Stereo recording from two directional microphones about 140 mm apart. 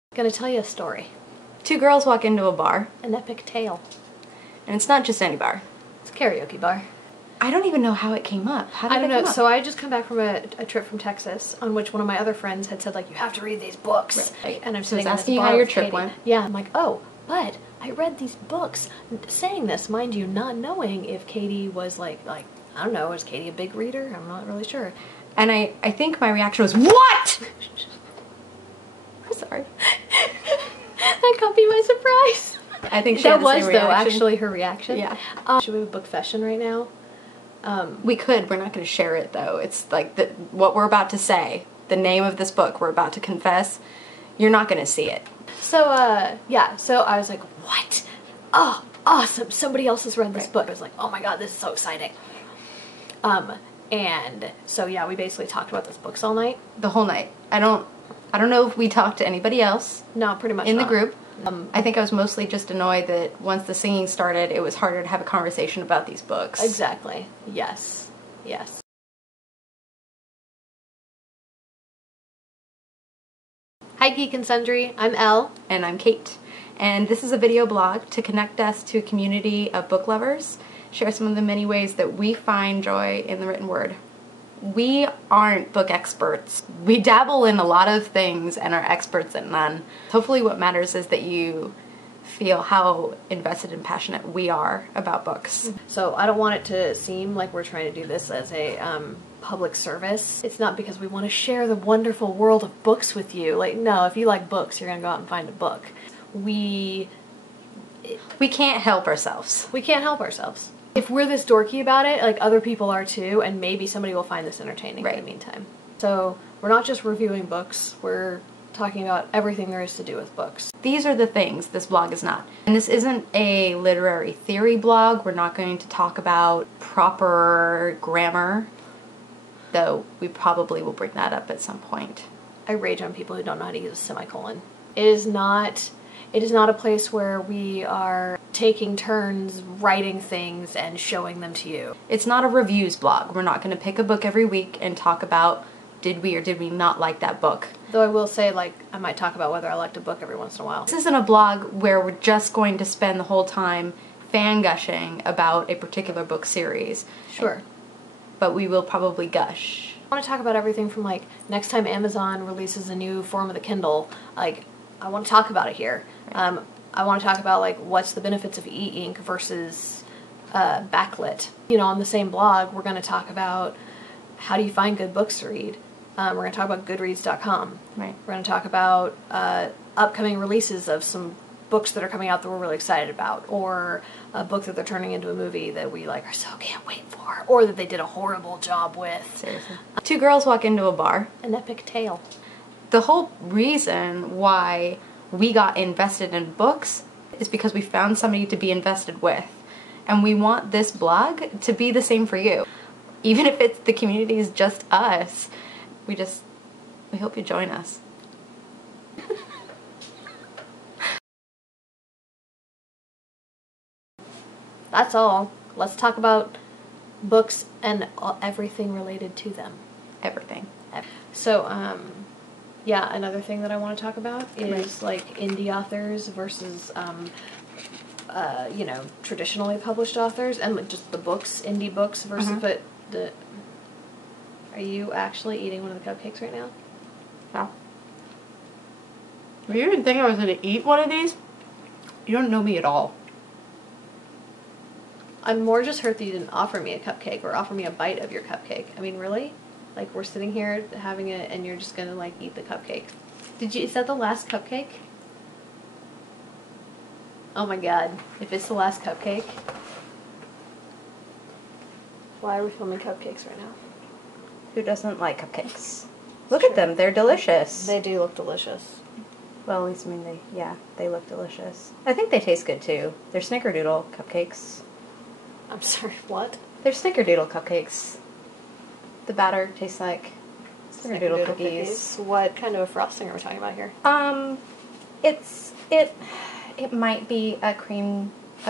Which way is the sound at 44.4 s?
10° right (ahead or behind).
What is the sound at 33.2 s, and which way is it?
Speech, 10° left (ahead or behind).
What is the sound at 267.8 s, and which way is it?
Speech, 20° right (ahead or behind).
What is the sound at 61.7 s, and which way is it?
A woman's voice, 15° right (ahead or behind).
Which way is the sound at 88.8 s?
10° right (ahead or behind).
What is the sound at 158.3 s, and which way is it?
Speech, 15° right (ahead or behind).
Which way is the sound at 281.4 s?
15° right (ahead or behind).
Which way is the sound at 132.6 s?
10° left (ahead or behind).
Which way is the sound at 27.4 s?
10° left (ahead or behind).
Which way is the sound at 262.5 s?
20° right (ahead or behind).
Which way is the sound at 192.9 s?
10° right (ahead or behind).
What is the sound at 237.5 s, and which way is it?
A woman's voice, 10° right (ahead or behind).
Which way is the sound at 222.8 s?
10° left (ahead or behind).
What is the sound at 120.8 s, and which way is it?
Speech, 15° right (ahead or behind).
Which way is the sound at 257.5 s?
10° left (ahead or behind).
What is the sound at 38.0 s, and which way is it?
Speech, 10° right (ahead or behind).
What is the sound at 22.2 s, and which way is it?
Speech, 10° left (ahead or behind).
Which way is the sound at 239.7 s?
10° right (ahead or behind).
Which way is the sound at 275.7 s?
15° right (ahead or behind).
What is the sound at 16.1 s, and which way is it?
A woman's voice, 10° left (ahead or behind).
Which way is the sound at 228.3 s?
10° left (ahead or behind).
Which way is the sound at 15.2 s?
10° right (ahead or behind).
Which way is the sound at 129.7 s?
15° right (ahead or behind).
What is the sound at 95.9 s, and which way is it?
Speech, 10° left (ahead or behind).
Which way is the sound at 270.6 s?
10° left (ahead or behind).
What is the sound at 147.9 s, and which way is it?
A woman's voice, 10° left (ahead or behind).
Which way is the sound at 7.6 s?
10° right (ahead or behind).